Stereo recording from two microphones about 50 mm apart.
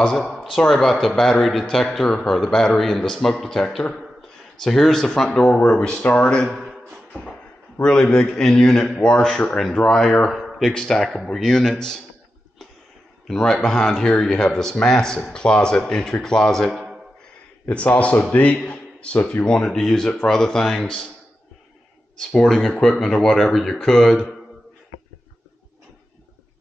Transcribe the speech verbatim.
Sorry about the battery detector, or the battery and the smoke detector. So here's the front door where we started. Really big in-unit washer and dryer, big stackable units. And right behind here you have this massive closet, entry closet. It's also deep, so if you wanted to use it for other things, sporting equipment or whatever, you could.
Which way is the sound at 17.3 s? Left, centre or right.
Left.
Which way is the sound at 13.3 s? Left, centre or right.
Centre.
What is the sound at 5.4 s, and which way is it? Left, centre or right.
Speech, left.